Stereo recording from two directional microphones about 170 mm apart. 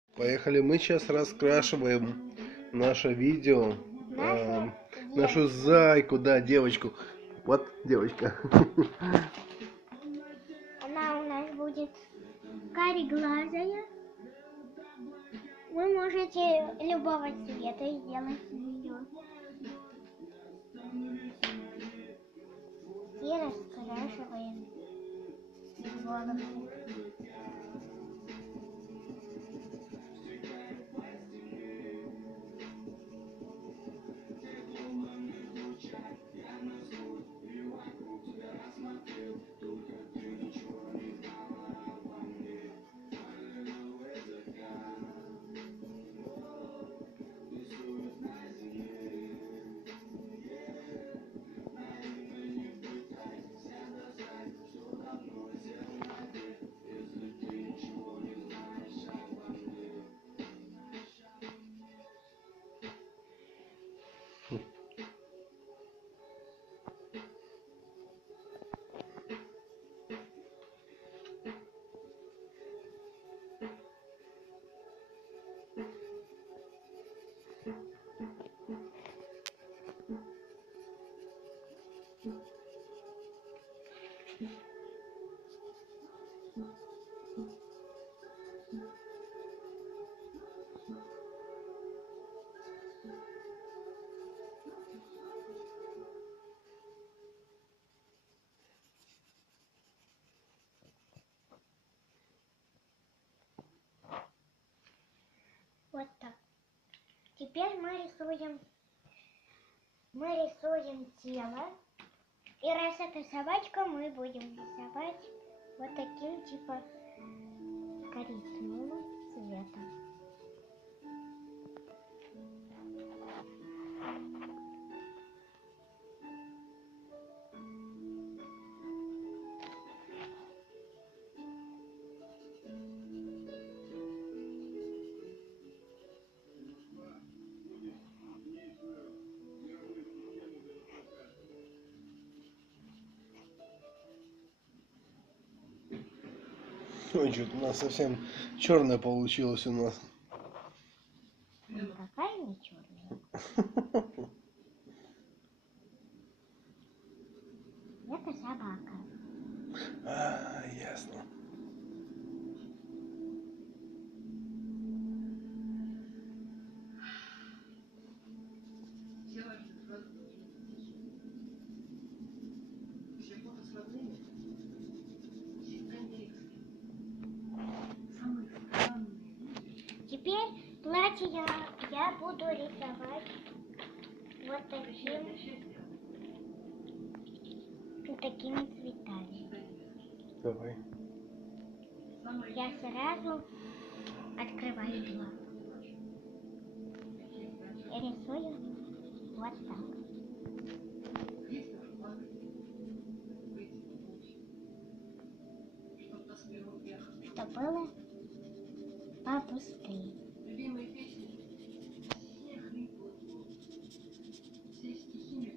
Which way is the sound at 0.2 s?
20° right (ahead or behind).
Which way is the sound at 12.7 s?
5° right (ahead or behind).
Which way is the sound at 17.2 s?
10° right (ahead or behind).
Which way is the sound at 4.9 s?
15° right (ahead or behind).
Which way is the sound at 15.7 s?
15° right (ahead or behind).